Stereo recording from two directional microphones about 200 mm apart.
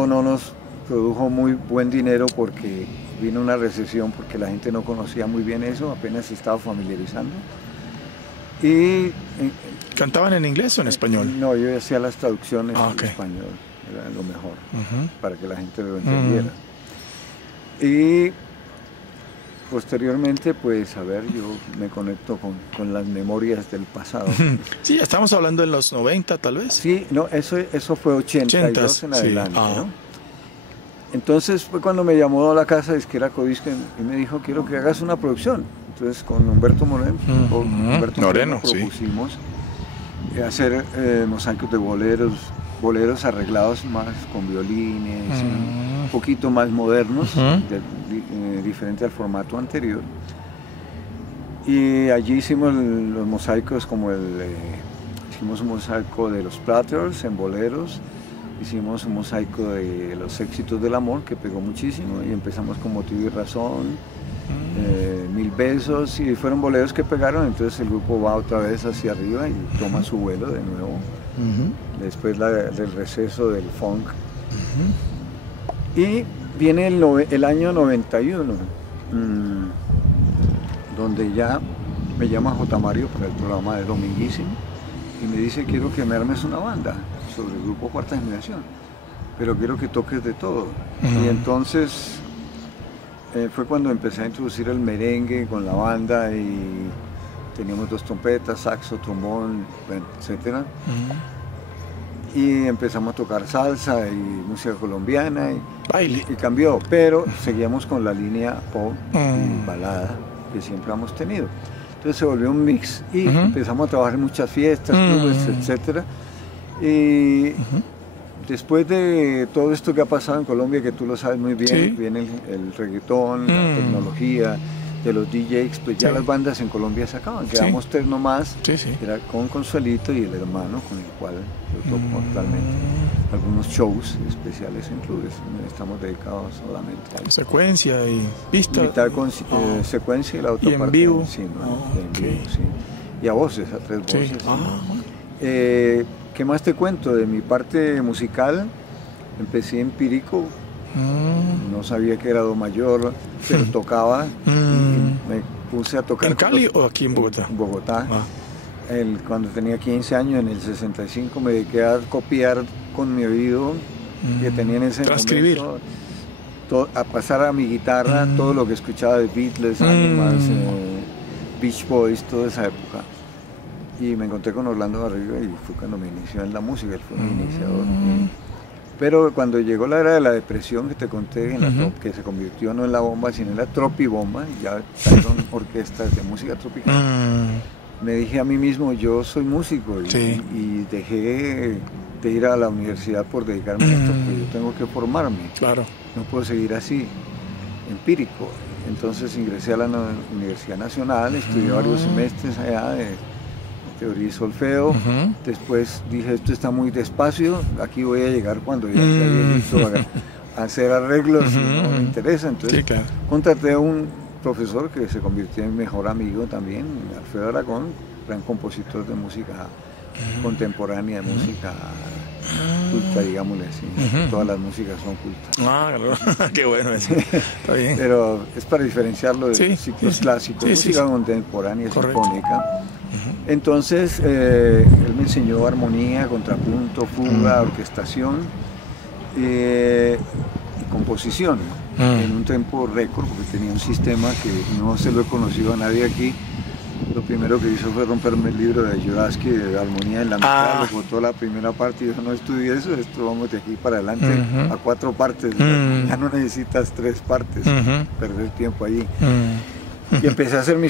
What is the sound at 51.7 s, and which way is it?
Speech, centre (ahead or behind).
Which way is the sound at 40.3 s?
15° left (ahead or behind).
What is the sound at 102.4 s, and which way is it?
Speech, 5° left (ahead or behind).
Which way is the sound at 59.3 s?
5° left (ahead or behind).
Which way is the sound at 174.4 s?
Centre (ahead or behind).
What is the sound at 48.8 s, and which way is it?
Speech, 15° left (ahead or behind).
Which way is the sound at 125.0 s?
Centre (ahead or behind).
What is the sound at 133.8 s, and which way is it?
Speech, centre (ahead or behind).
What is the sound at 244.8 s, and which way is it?
Speech, 25° left (ahead or behind).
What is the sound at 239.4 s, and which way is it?
Speech, 10° left (ahead or behind).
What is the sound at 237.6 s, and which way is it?
Speech, 15° left (ahead or behind).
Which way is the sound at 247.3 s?
20° left (ahead or behind).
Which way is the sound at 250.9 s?
25° left (ahead or behind).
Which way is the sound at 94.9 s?
10° left (ahead or behind).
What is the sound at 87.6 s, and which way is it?
Speech, 35° left (ahead or behind).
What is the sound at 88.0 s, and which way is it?
Speech, 15° left (ahead or behind).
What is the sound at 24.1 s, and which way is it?
Speech, centre (ahead or behind).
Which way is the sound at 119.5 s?
10° left (ahead or behind).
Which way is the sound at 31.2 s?
Centre (ahead or behind).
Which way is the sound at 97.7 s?
10° left (ahead or behind).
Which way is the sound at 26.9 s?
Centre (ahead or behind).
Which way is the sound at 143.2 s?
Centre (ahead or behind).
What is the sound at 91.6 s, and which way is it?
Speech, 10° left (ahead or behind).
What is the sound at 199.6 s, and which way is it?
Speech, centre (ahead or behind).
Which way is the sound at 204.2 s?
Centre (ahead or behind).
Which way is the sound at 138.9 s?
5° left (ahead or behind).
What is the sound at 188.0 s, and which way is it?
Speech, centre (ahead or behind).